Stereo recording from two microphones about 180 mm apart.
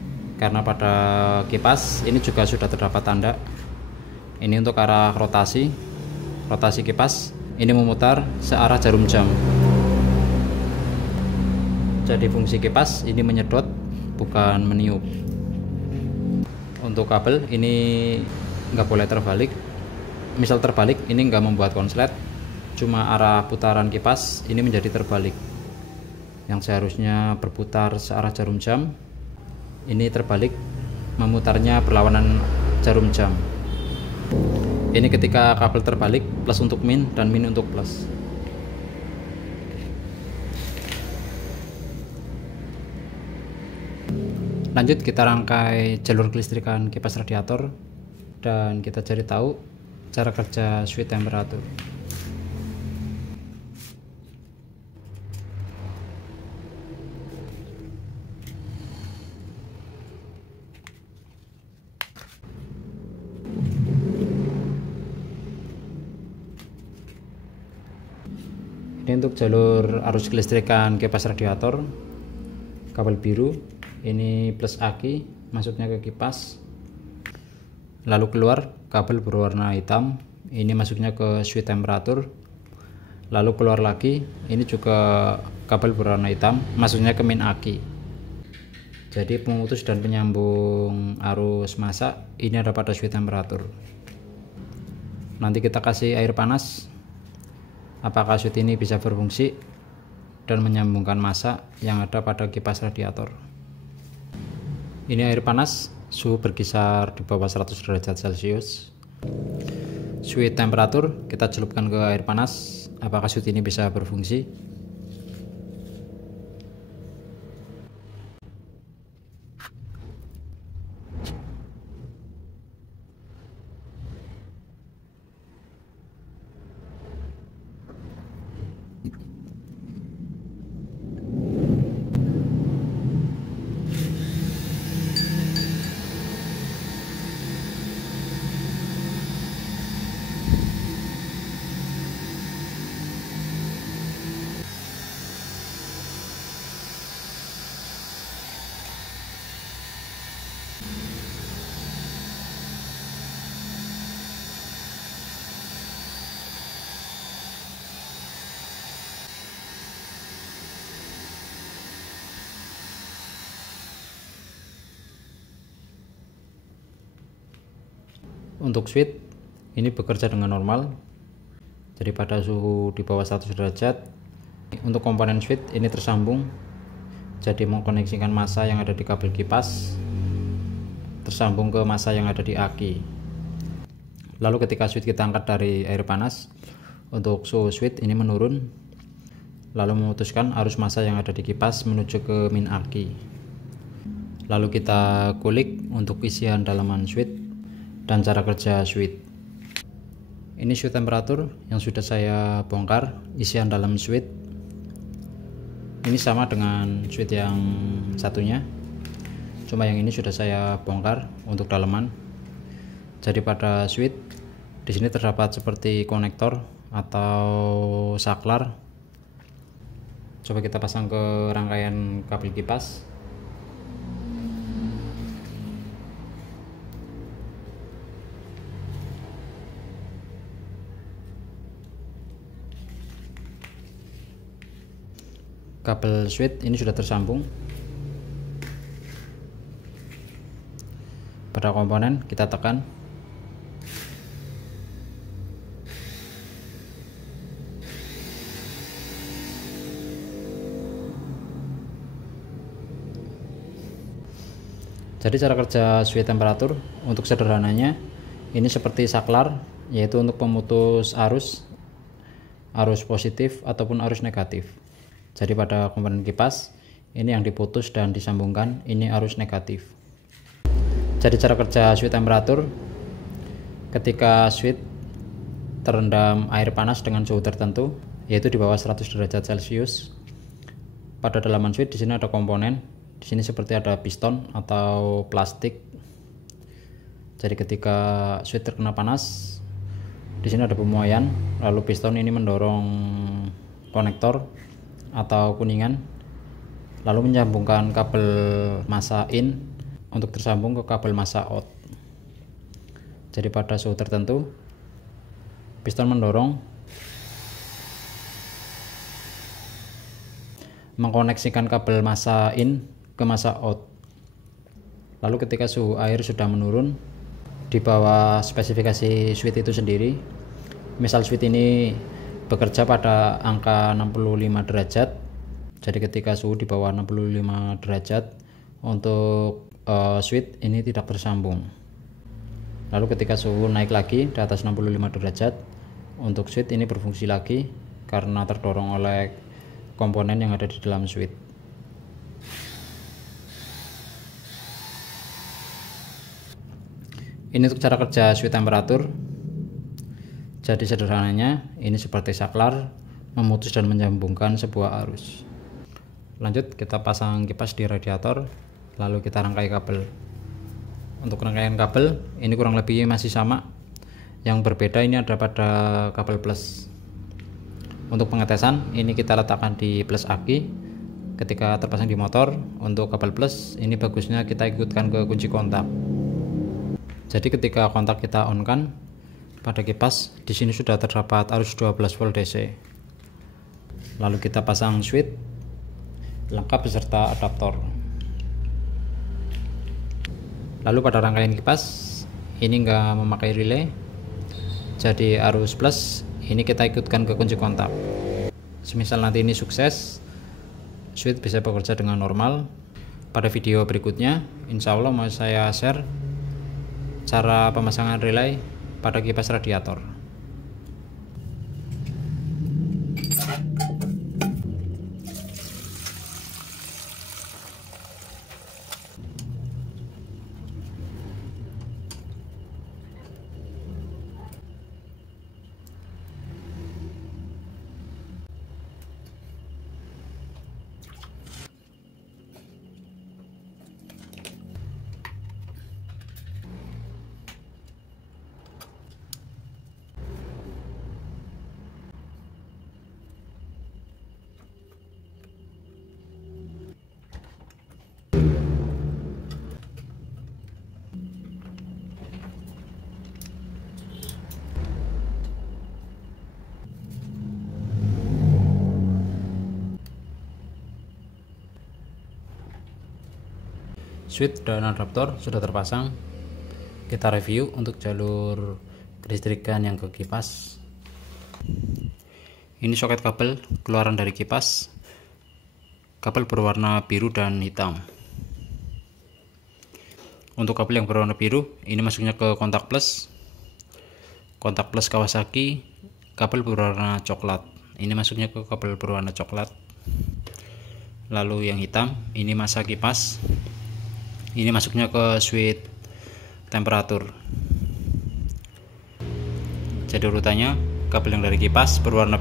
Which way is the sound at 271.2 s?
45° left (ahead or behind).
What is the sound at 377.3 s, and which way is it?
Speech, 55° left (ahead or behind).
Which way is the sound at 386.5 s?
50° left (ahead or behind).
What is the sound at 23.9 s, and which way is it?
Speech, 55° left (ahead or behind).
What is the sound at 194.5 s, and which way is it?
Speech, 45° left (ahead or behind).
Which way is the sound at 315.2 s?
45° left (ahead or behind).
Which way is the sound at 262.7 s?
45° left (ahead or behind).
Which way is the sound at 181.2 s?
45° left (ahead or behind).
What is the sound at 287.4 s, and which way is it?
Speech, 45° left (ahead or behind).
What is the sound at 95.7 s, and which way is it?
Speech, 55° left (ahead or behind).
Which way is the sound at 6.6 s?
60° left (ahead or behind).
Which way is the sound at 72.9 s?
45° left (ahead or behind).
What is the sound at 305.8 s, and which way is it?
Speech, 45° left (ahead or behind).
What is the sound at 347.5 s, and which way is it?
Speech, 55° left (ahead or behind).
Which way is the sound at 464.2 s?
25° left (ahead or behind).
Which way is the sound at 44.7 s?
55° left (ahead or behind).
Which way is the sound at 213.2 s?
55° left (ahead or behind).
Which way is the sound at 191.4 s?
50° left (ahead or behind).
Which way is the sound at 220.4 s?
55° left (ahead or behind).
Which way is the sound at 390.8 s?
55° left (ahead or behind).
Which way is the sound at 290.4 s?
45° left (ahead or behind).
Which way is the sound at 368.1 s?
50° left (ahead or behind).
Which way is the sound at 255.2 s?
45° left (ahead or behind).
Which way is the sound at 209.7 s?
50° left (ahead or behind).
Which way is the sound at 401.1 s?
50° left (ahead or behind).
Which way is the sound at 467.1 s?
25° left (ahead or behind).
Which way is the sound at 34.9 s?
60° left (ahead or behind).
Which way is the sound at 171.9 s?
45° left (ahead or behind).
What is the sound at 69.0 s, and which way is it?
Speech, 45° left (ahead or behind).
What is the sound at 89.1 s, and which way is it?
Speech, 55° left (ahead or behind).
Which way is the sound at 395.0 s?
50° left (ahead or behind).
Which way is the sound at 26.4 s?
55° left (ahead or behind).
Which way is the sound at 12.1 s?
55° left (ahead or behind).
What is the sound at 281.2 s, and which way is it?
Speech, 45° left (ahead or behind).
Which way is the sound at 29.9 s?
55° left (ahead or behind).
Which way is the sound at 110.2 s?
55° left (ahead or behind).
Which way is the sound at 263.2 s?
45° left (ahead or behind).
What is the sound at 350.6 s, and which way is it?
Speech, 55° left (ahead or behind).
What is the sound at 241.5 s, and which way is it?
Speech, 50° left (ahead or behind).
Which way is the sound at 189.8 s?
45° left (ahead or behind).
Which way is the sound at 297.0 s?
45° left (ahead or behind).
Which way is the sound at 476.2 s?
20° left (ahead or behind).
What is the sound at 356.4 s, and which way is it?
Speech, 55° left (ahead or behind).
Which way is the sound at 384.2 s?
50° left (ahead or behind).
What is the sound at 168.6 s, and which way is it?
Speech, 45° left (ahead or behind).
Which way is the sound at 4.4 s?
60° left (ahead or behind).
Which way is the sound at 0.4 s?
60° left (ahead or behind).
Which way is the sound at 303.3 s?
45° left (ahead or behind).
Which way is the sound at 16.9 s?
55° left (ahead or behind).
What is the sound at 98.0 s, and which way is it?
Speech, 55° left (ahead or behind).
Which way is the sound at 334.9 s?
45° left (ahead or behind).